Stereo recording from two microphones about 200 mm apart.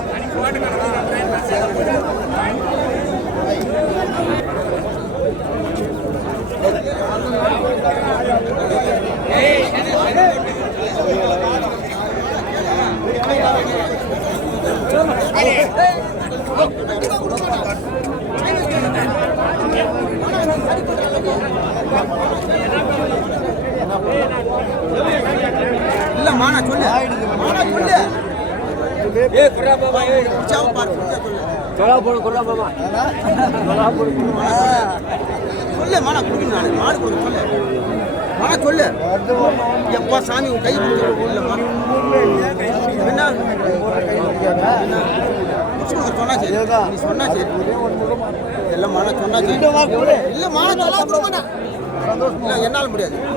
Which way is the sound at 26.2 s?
10° right (ahead or behind).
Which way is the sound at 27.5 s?
10° right (ahead or behind).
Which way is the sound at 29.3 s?
55° right (ahead or behind).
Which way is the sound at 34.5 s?
10° left (ahead or behind).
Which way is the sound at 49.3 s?
35° left (ahead or behind).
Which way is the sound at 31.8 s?
40° right (ahead or behind).